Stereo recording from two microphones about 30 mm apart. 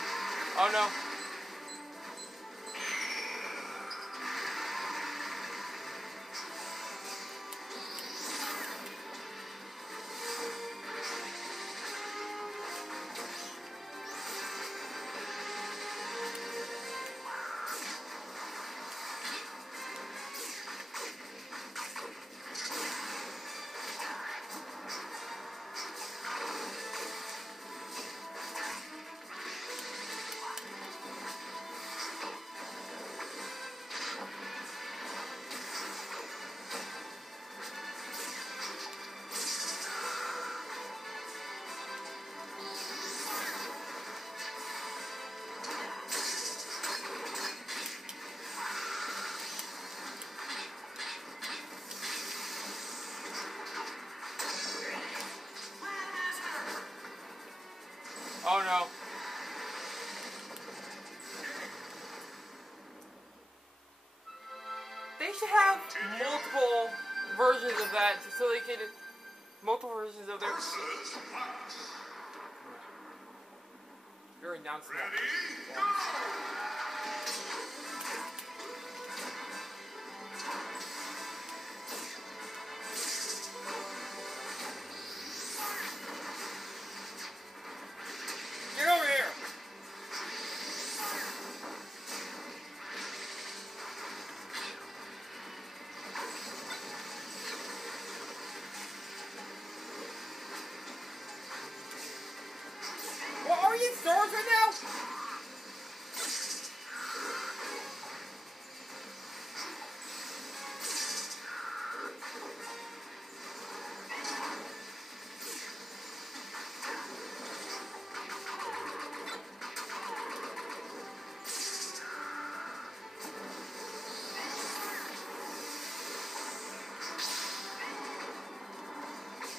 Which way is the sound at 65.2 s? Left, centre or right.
Centre.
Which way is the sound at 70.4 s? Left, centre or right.
Centre.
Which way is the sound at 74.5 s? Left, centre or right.
Centre.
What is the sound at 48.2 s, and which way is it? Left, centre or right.
Blender, centre.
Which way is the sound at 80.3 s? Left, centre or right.
Centre.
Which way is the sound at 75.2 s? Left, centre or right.
Centre.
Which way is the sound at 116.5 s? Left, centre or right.
Centre.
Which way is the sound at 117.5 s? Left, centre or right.
Centre.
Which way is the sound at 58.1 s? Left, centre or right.
Centre.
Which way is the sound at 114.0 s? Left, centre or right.
Centre.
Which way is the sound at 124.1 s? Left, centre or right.
Centre.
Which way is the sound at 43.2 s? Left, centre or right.
Centre.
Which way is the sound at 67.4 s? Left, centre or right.
Centre.